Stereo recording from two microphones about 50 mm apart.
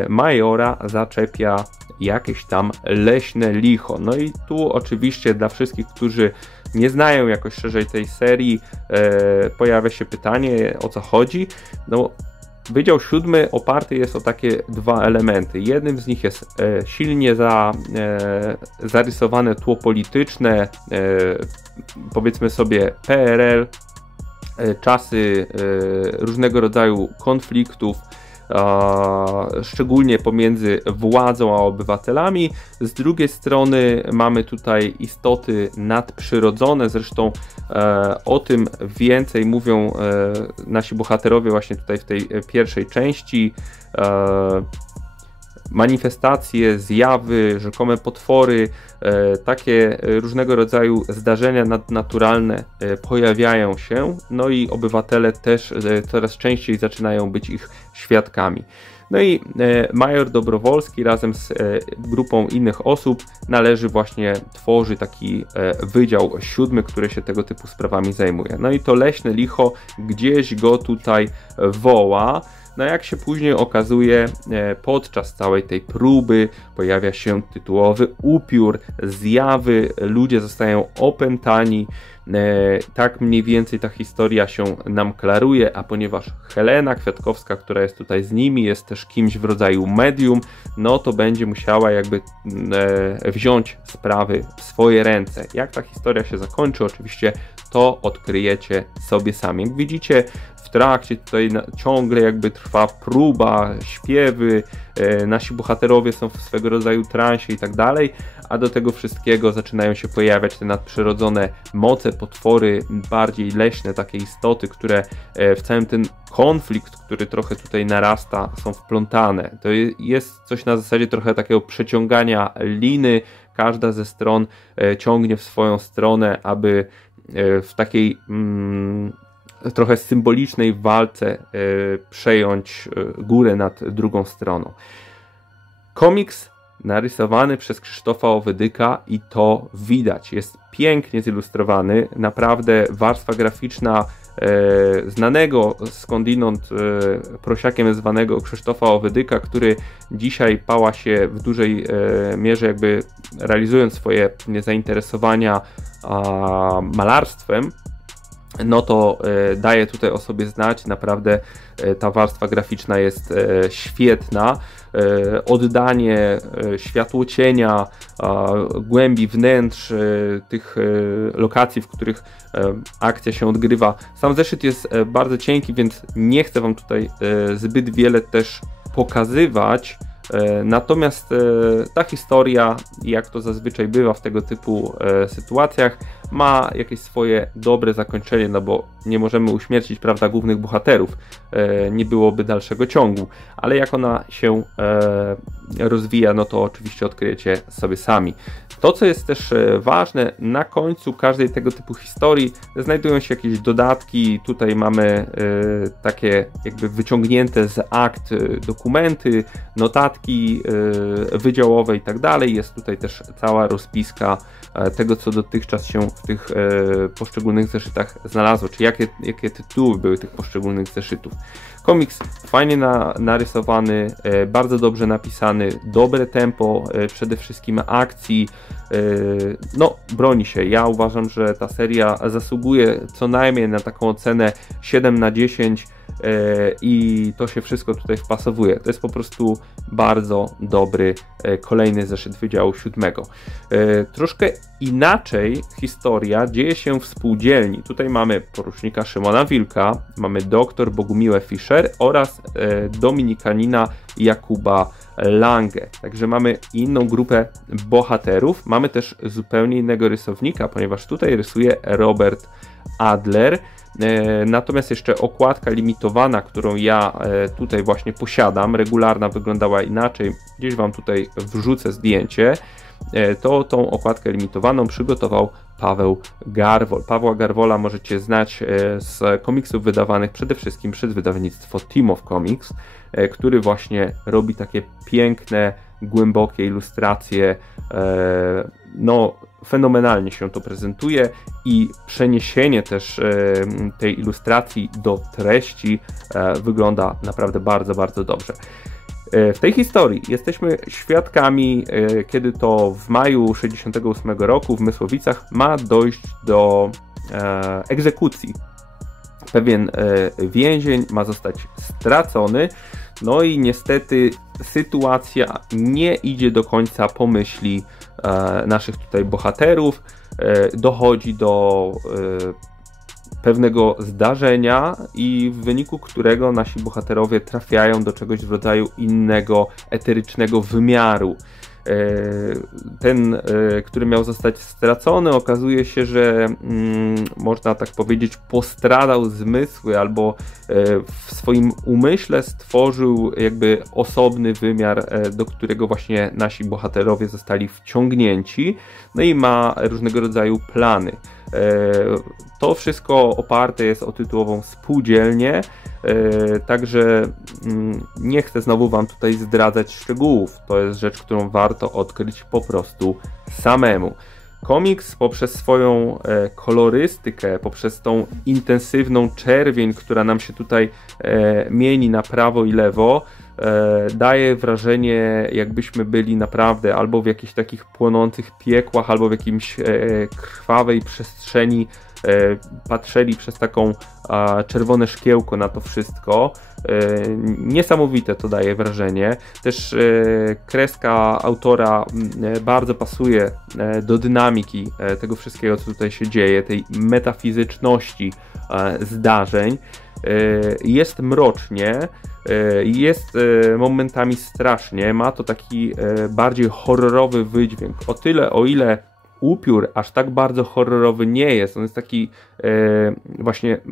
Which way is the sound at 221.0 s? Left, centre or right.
Left.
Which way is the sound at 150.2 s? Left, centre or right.
Centre.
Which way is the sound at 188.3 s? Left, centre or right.
Centre.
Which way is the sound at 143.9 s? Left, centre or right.
Centre.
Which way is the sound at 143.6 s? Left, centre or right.
Left.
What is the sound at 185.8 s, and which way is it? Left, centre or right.
Speech, left.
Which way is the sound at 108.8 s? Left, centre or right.
Centre.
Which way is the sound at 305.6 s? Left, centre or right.
Left.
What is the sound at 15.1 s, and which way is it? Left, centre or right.
Speech, centre.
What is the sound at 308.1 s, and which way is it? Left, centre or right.
Speech, left.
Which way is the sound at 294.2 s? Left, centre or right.
Left.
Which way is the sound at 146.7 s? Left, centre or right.
Left.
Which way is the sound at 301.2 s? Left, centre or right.
Left.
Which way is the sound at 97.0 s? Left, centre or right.
Centre.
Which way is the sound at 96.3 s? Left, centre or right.
Centre.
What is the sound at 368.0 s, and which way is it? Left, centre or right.
Speech, centre.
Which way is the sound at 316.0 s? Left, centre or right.
Centre.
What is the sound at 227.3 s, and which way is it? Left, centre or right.
Speech, left.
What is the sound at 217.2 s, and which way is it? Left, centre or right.
Speech, left.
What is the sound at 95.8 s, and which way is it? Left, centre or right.
Speech, left.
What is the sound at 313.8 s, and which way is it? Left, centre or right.
Speech, left.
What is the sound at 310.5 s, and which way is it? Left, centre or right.
Speech, left.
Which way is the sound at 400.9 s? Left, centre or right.
Left.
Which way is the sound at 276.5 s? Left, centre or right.
Centre.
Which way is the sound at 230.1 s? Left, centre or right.
Left.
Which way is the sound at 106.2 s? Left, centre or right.
Left.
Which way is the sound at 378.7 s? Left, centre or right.
Centre.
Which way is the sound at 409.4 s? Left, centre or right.
Left.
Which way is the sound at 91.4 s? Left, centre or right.
Left.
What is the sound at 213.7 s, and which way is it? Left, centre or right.
Speech, centre.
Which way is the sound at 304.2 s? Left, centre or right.
Left.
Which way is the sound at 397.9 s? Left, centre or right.
Left.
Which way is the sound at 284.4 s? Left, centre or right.
Left.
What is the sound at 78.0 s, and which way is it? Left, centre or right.
Speech, left.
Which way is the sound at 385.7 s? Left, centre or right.
Left.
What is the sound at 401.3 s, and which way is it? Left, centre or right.
Speech, left.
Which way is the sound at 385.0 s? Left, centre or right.
Left.